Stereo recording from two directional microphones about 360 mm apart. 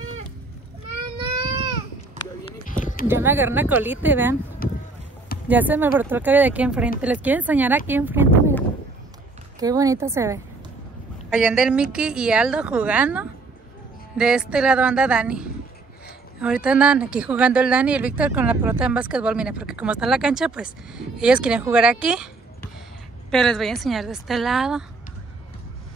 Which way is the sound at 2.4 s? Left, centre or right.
Left.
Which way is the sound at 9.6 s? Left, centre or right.
Centre.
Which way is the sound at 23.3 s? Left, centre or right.
Centre.